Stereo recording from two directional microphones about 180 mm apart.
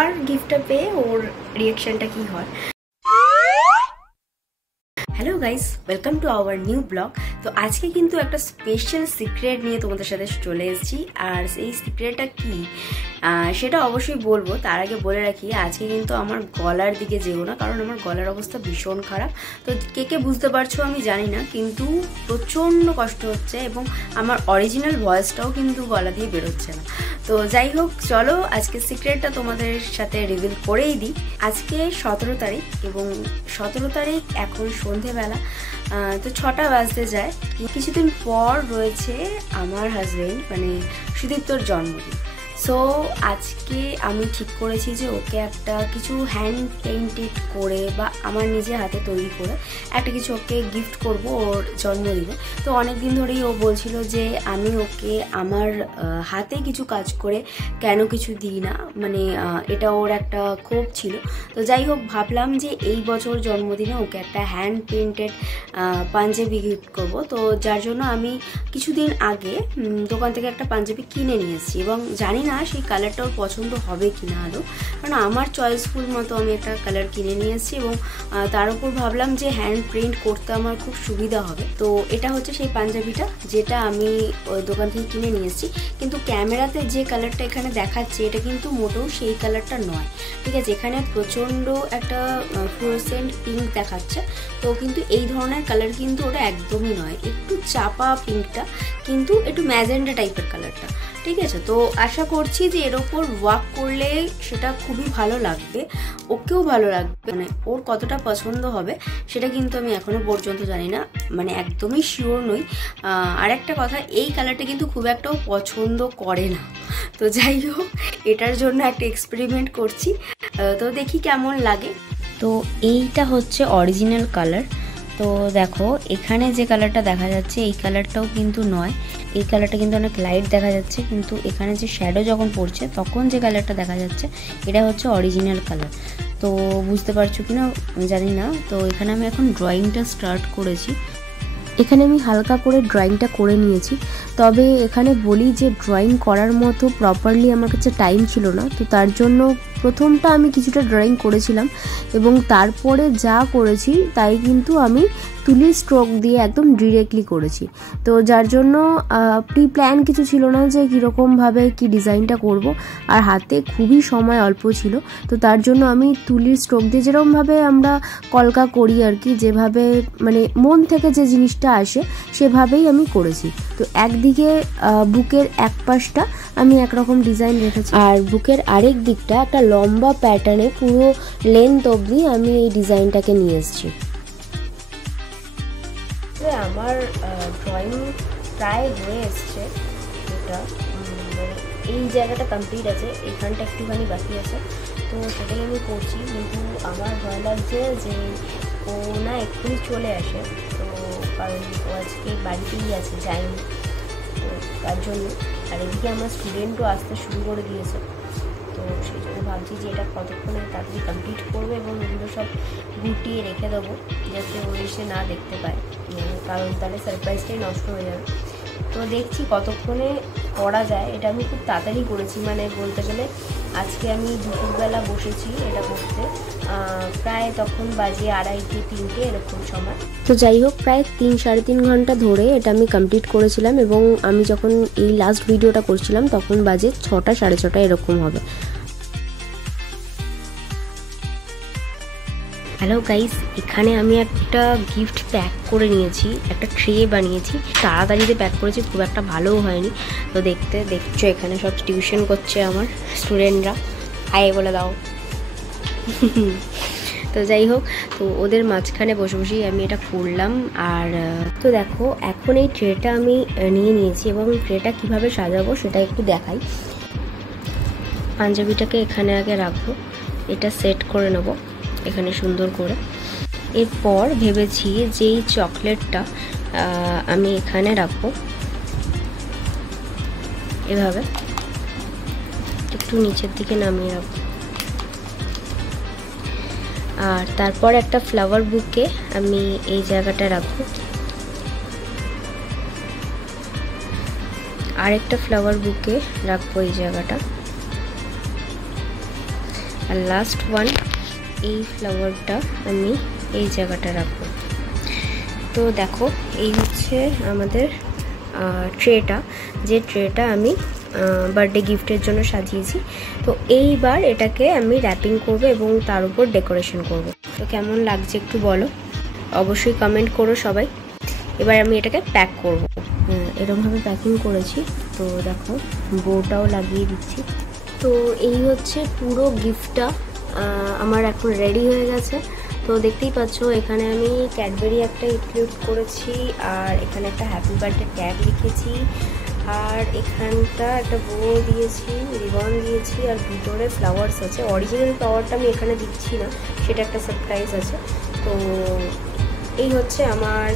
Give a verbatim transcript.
আর গিফটটা পেয়ে ওর রিঅ্যাকশনটা কি হয়। Hello guys, welcome to our new blog. তো আজকে কিন্তু একটা স্পেশাল সিক্রেট নিয়ে তোমাদের সাথে চলে এসেছি। আর এই সিক্রেটটা কি সেটা অবশ্যই বলবো। তার আগে বলে রাখি, আজকে কিন্তু আমার গলার দিকে যেও না, কারণ আমার গলার অবস্থা ভীষণ খারাপ। তো কে কে বুঝতে পারছো আমি জানি না, কিন্তু প্রচণ্ড কষ্ট হচ্ছে এবং আমার অরিজিনাল ভয়েসটাও কিন্তু গলা দিয়ে বেরোচ্ছে না। তো যাই হোক, চলো আজকে সিক্রেটটা তোমাদের সাথে রিভিল করেই দিই। আজকে সতেরো তারিখ এবং সতেরো তারিখ এখন সন্ধেবেলা তো ছটা বাজতে যায়। কিছুদিন পর রয়েছে আমার হাজবেন্ড মানে সুদীপ্তর জন্মদিন। সো আজকে আমি ঠিক করেছি যে ওকে একটা কিছু হ্যান্ড পেইন্টেড করে বা আমার নিজে হাতে তৈরি করে একটা কিছু ওকে গিফট করব ওর জন্মদিনে। তো অনেক দিন ধরেই ও বলছিল যে আমি ওকে আমার হাতে কিছু কাজ করে কেন কিছু দিই না, মানে এটা ওর একটা ক্ষোভ ছিল। তো যাই হোক, ভাবলাম যে এই বছর জন্মদিনে ওকে একটা হ্যান্ড পেইন্টেড পাঞ্জাবি গিফট করব। তো যার জন্য আমি কিছুদিন আগে দোকান থেকে একটা পাঞ্জাবি কিনে নিয়ে এসেছি এবং জানি না সেই কালারটা ওর পছন্দ হবে কি না আদৌ, কারণ আমার চয়েসফুল মতো আমি একটা কালার কিনে নিয়ে এসেছি এবং তার উপর ভাবলাম যে হ্যান্ড প্রিন্ট করতে আমার খুব সুবিধা হবে। তো এটা হচ্ছে সেই পাঞ্জাবিটা যেটা আমি দোকান থেকে কিনে নিয়ে এসেছি। কিন্তু ক্যামেরাতে যে কালারটা এখানে দেখাচ্ছে এটা কিন্তু মোটেও সেই কালারটা নয়, ঠিক আছে। এখানে প্রচণ্ড একটা ফ্লুরোসেন্ট পিঙ্ক দেখাচ্ছে, তো কিন্তু এই ধরনের কালার কিন্তু ওটা একদমই নয়, একটু চাপা পিঙ্কটা, কিন্তু একটু ম্যাজেন্ডা টাইপের কালারটা, ঠিক আছে। তো আশা করছি যে এর ওপর ওয়ার্ক করলে সেটা খুবই ভালো লাগবে, ওকেও ভালো লাগবে, মানে ওর কতটা পছন্দ হবে সেটা কিন্তু আমি এখনো পর্যন্ত জানি না, মানে একদমই শিওর নই। আর একটা কথা, এই কালারটা কিন্তু খুব একটাও পছন্দ করে না। তো যাই হোক, এটার জন্য একটা এক্সপেরিমেন্ট করছি, তো দেখি কেমন লাগে। তো এইটা হচ্ছে অরিজিনাল কালার। তো দেখো এখানে যে কালারটা দেখা যাচ্ছে এই কালারটাও কিন্তু নয়, এই কালারটা কিন্তু অনেক লাইট দেখা যাচ্ছে, কিন্তু এখানে যে শ্যাডো যখন পড়ছে তখন যে কালারটা দেখা যাচ্ছে এটা হচ্ছে অরিজিনাল কালার। তো বুঝতে পারছো কিনা জানি না। তো এখানে আমি এখন ড্রয়িংটা স্টার্ট করেছি। এখানে আমি হালকা করে ড্রয়িংটা করে নিয়েছি, তবে এখানে বলি যে ড্রয়িং করার মতো প্রপারলি আমার কাছে টাইম ছিল না। তো তার জন্য প্রথমটা আমি কিছুটা ড্রয়িং করেছিলাম এবং তারপরে যা করেছি তাই কিন্তু আমি তুলি স্ট্রোক দিয়ে একদম ডিরেক্টলি করেছি। তো যার জন্য প্রি প্ল্যান কিছু ছিল না যে কীরকমভাবে কি ডিজাইনটা করব, আর হাতে খুবই সময় অল্প ছিল। তো তার জন্য আমি তুলির স্ট্রোক দিয়ে যেরকমভাবে আমরা কলকা করি আর কি, যেভাবে মানে মন থেকে যে জিনিসটা আসে সেভাবেই আমি করেছি। তো একদিকে বুকের এক পাশটা আমি একরকম ডিজাইন রেখেছি, আর বুকের আরেক দিকটা একটা লম্বা প্যাটার্নে পুরো লেন্থ অবধি আমি এই ডিজাইনটাকে নিয়ে এসেছি। আমার ড্রয়িং প্রায় হয়ে এসছে, এটা মানে এই জায়গাটা কমপ্লিট আছে, এইখানটা একটুখানি বাকি আছে, তো সেটাই আমি করছি। কিন্তু আমার ভয় লাগছে যে ও না এক্ষুনি চলে আসে, তো কারণ ও আজকে বাড়িতেই আছে, যায়নি, তো তার জন্য। আর এদিকে আমার স্টুডেন্টও আসতে শুরু করে দিয়েছে, তো সেই জন্য ভাবছি যে এটা কতক্ষণে তাড়াতাড়ি কমপ্লিট করবো এবং এগুলো সব গুটিয়ে রেখে দেবো যাতে ও এসে না দেখতে পায়, কারণ তাহলে সারপ্রাইজটাই নষ্ট হয়ে যাবে। তো দেখছি কতক্ষণে করা যায়। এটা আমি খুব তাড়াতাড়ি করেছি, মানে বলতে গেলে আজকে আমি দুপুরবেলা বসেছি এটা করতে, প্রায় তখন বাজে আড়াইটে তিনটে এরকম সময়। তো যাই হোক, প্রায় তিন সাড়ে তিন ঘন্টা ধরে এটা আমি কমপ্লিট করেছিলাম এবং আমি যখন এই লাস্ট ভিডিওটা করছিলাম তখন বাজে ছটা সাড়ে ছটা এরকম হবে। হ্যালো গাইস, এখানে আমি একটা গিফট প্যাক করে নিয়েছি, একটা ট্রে বানিয়েছি, তাড়াতাড়িতে প্যাক করেছি, খুব একটা ভালোও হয়নি। তো দেখতে দেখছো এখানে সব টিউশন করছে আমার স্টুডেন্টরা, হাই বলে দাও। তো যাই হোক, তো ওদের মাঝখানে বসে বসেই আমি এটা করলাম। আর তো দেখো এখন এই ট্রেটা আমি নিয়ে নিয়েছি এবং ট্রেটা কিভাবে সাজাবো সেটা একটু দেখাই। পাঞ্জাবিটাকে এখানে আগে রাখবো, এটা সেট করে নেবো এখানে সুন্দর করে। এরপর ভেবেছি যে এই চকলেটটা আমি এখানে রাখবো এভাবে, একটু নিচের দিকে নামিয়ে রাখবো। আর তারপর একটা ফ্লাওয়ার বুকে আমি এই জায়গাটা রাখবো, আরেকটা ফ্লাওয়ার বুকে রাখবো এই জায়গাটা, আর লাস্ট ওয়ান এই ফ্লাওয়ারটা আমি এই জায়গাটা রাখবো। তো দেখো এই হচ্ছে আমাদের ট্রেটা, যে ট্রেটা আমি বার্থডে গিফটের জন্য সাজিয়েছি। তো এইবার এটাকে আমি র্যাপিং করবো এবং তার উপর ডেকোরেশন করব। তো কেমন লাগছে একটু বলো, অবশ্যই কমেন্ট করো সবাই। এবার আমি এটাকে প্যাক করব, এরকমভাবে প্যাকিং করেছি। তো দেখো বউটাও লাগিয়ে দিচ্ছি। তো এই হচ্ছে পুরো গিফটটা আমার এখন রেডি হয়ে গেছে। তো দেখতেই পাচ্ছ এখানে আমি ক্যাডবেরি একটা ইনক্লুড করেছি, আর এখানে একটা হ্যাপি বার্থডে ট্যাগ লিখেছি, আর এখানটা একটা বো দিয়েছি, রিবন দিয়েছি, আর ভিতরে ফ্লাওয়ার্স আছে। অরিজিনাল ফ্লাওয়ারটা আমি এখানে দিচ্ছি না, সেটা একটা সারপ্রাইজ আছে। তো এই হচ্ছে আমার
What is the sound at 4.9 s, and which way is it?
Speech, centre (ahead or behind).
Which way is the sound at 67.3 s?
Centre (ahead or behind).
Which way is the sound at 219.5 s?
Centre (ahead or behind).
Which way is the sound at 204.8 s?
Centre (ahead or behind).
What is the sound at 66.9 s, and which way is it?
Speech, 20° right (ahead or behind).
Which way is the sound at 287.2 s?
15° right (ahead or behind).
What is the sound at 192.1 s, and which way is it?
Speech, centre (ahead or behind).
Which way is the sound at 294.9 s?
15° right (ahead or behind).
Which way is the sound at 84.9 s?
Centre (ahead or behind).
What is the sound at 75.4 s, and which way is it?
Speech, centre (ahead or behind).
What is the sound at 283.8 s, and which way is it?
Speech, centre (ahead or behind).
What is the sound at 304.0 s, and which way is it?
Speech, centre (ahead or behind).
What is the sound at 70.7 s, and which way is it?
Speech, centre (ahead or behind).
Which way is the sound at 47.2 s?
Centre (ahead or behind).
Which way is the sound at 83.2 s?
Centre (ahead or behind).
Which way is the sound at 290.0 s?
5° right (ahead or behind).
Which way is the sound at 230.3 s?
30° right (ahead or behind).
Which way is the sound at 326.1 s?
Centre (ahead or behind).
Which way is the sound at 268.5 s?
15° right (ahead or behind).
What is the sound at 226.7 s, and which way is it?
Speech, centre (ahead or behind).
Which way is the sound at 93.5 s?
Centre (ahead or behind).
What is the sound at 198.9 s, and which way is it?
Speech, centre (ahead or behind).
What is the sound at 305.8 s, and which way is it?
A woman's voice, centre (ahead or behind).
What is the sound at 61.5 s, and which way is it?
Speech, centre (ahead or behind).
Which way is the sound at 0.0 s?
Centre (ahead or behind).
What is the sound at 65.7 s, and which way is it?
Speech, centre (ahead or behind).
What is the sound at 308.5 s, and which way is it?
A woman's voice, 5° right (ahead or behind).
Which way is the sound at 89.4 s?
Centre (ahead or behind).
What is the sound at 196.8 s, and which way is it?
Speech, centre (ahead or behind).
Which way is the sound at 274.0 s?
Centre (ahead or behind).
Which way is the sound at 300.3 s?
Centre (ahead or behind).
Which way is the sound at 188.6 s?
Centre (ahead or behind).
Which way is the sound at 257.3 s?
Centre (ahead or behind).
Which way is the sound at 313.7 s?
Centre (ahead or behind).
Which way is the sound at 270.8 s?
5° right (ahead or behind).